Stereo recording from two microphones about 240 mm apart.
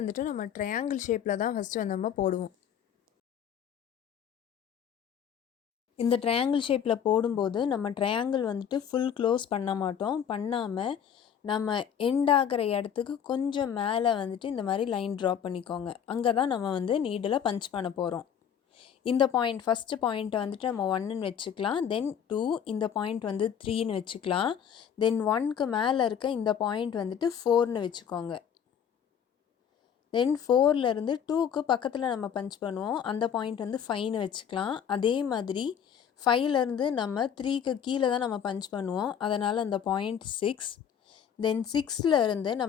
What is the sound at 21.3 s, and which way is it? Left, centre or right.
Speech, left.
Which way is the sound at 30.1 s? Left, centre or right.
Centre.